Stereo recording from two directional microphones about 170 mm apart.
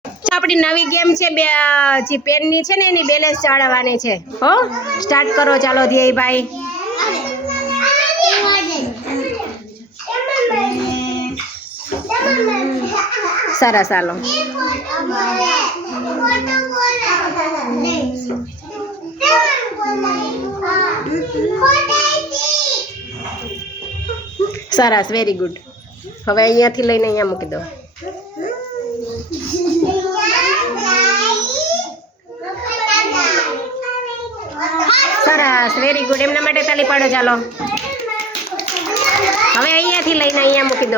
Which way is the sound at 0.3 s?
5° left (ahead or behind).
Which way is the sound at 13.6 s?
15° left (ahead or behind).